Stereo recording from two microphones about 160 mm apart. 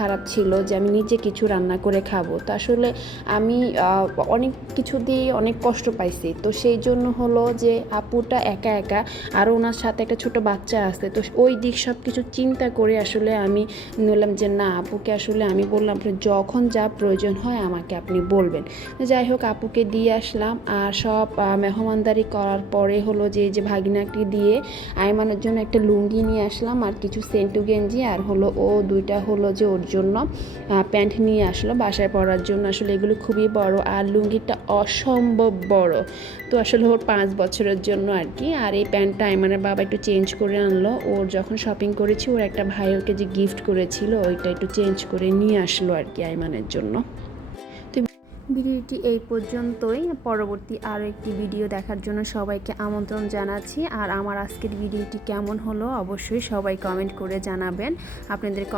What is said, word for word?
খারাপ ছিল যে আমি নিচে কিছু রান্না করে খাবো। তো আসলে আমি অনেক কিছু দিয়ে অনেক কষ্ট পাইছি। তো সেই জন্য হলো যে আপুটা একা একা আর ওনার সাথে একটা ছোট বাচ্চা আছে, তো ওই দিক সব কিছু চিন্তা করে আসলে আমি বললাম যে না, আপুকে আসলে আমি বললাম যখন যা প্রয়োজন হয় আমাকে আপনি বলবেন। যাই হোক আপুকে দিয়ে আসলাম। আর সব মেহমানদারি করার পরে হলো যে যে ভাগিনাকে দিয়ে আইমানের জন্য একটা লুঙ্গি নিয়ে আসলাম আর কিছু সেন্টু গেঞ্জি, আর হলো ও দুইটা হলো যে ওর জন্য প্যান্ট নিয়ে আসলো বাসায় পরার জন্য। আসলে এগুলো খুবই বড় আর লুঙ্গিটা অসম্ভব বড়, তো আসলে ওর পাঁচ বছরের জন্য আর কি। আর এই প্যান্টটা আইমানের বাবা একটু চেঞ্জ করে আনলো, ওর যখন শপিং করেছি ওর একটা ভাই ওকে যে গিফট করেছিল ওইটা একটু চেঞ্জ করে নিয়ে আসলো আর কি আইমানের জন্য। তো ভিডিওটি এই পর্যন্তই। পরবর্তী আরও একটি ভিডিও দেখার জন্য সবাইকে আমন্ত্রণ জানাচ্ছি। আর আমার আজকের ভিডিওটি কেমন হলো অবশ্যই সবাই কমেন্ট করে জানাবেন। আপনাদের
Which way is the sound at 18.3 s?
45° right (ahead or behind).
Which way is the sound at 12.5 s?
90° right.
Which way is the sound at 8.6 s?
85° right.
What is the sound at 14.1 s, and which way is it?
A woman's voice, 35° right (ahead or behind).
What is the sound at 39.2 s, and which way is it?
A woman's voice, 45° right (ahead or behind).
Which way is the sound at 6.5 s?
25° right (ahead or behind).